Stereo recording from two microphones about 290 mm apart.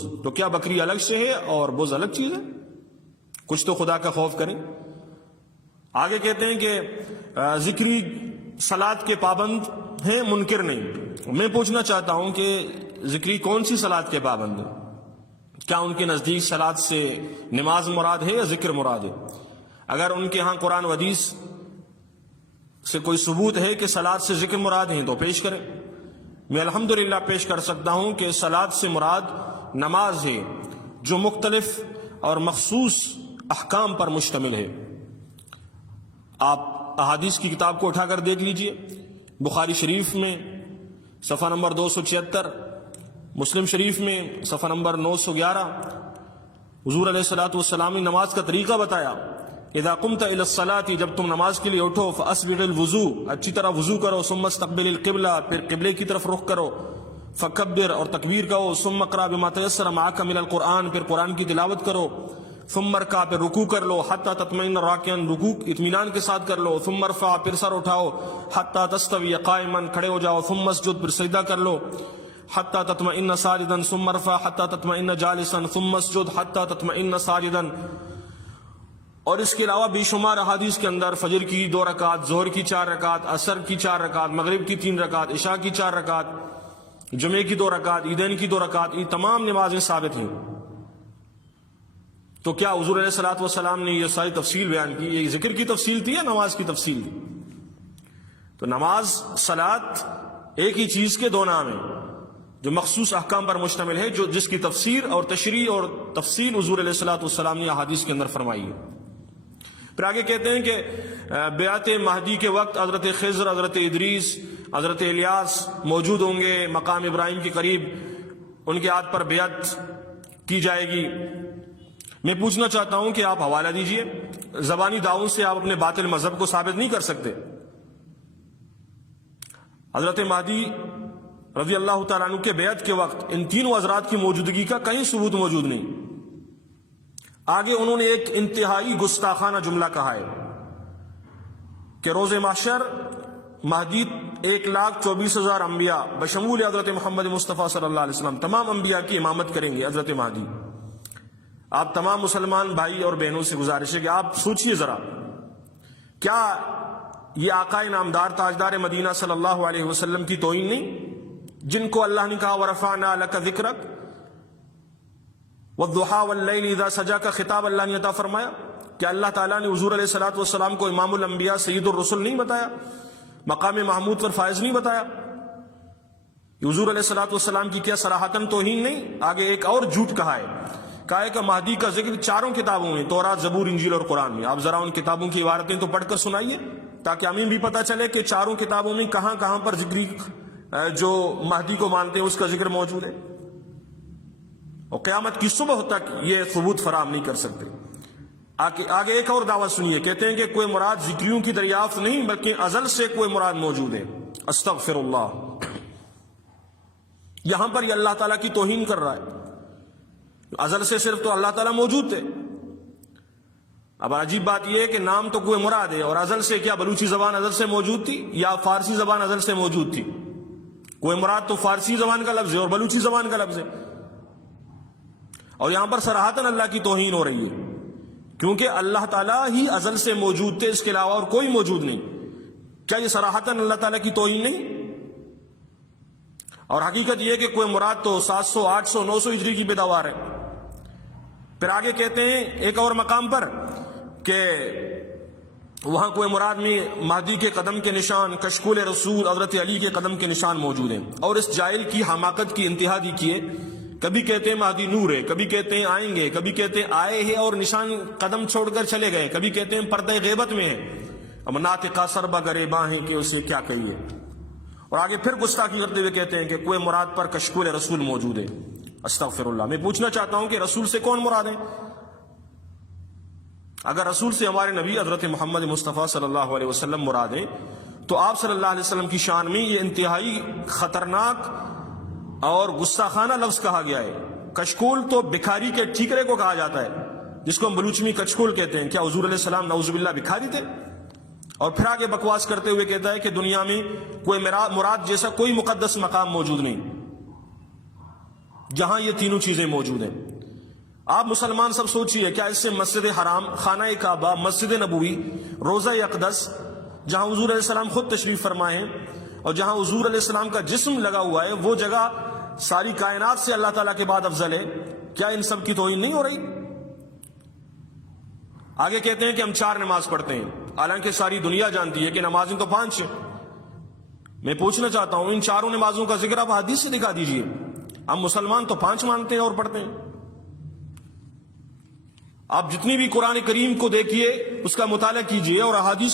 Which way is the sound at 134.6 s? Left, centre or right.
Centre.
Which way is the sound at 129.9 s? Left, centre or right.
Centre.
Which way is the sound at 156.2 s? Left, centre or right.
Centre.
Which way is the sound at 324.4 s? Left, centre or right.
Centre.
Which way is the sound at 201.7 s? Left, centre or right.
Centre.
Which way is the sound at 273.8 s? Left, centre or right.
Centre.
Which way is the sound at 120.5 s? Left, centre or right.
Centre.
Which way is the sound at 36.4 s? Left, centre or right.
Centre.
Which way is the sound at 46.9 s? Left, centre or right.
Centre.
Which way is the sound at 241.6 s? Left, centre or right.
Centre.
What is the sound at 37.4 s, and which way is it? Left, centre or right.
A man's voice, centre.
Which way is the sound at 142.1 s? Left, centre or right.
Centre.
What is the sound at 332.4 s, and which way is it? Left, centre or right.
A man's voice, centre.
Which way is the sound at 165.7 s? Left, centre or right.
Centre.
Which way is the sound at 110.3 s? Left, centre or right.
Centre.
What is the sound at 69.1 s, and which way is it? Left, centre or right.
A man's voice, centre.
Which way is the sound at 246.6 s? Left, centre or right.
Centre.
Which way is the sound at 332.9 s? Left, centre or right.
Right.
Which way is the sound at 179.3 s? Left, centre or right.
Centre.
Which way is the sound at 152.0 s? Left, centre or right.
Centre.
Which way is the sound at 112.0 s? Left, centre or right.
Centre.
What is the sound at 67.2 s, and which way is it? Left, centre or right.
A man's voice, centre.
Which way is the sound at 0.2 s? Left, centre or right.
Centre.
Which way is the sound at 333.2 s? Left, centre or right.
Centre.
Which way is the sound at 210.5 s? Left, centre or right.
Centre.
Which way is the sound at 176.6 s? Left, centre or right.
Centre.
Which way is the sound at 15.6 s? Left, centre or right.
Centre.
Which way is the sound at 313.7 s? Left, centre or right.
Centre.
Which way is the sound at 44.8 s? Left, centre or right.
Centre.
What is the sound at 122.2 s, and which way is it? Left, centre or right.
A man's voice, centre.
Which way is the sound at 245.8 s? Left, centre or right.
Centre.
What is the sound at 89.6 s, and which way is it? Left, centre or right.
A man's voice, centre.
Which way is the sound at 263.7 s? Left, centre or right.
Centre.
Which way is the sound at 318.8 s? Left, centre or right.
Centre.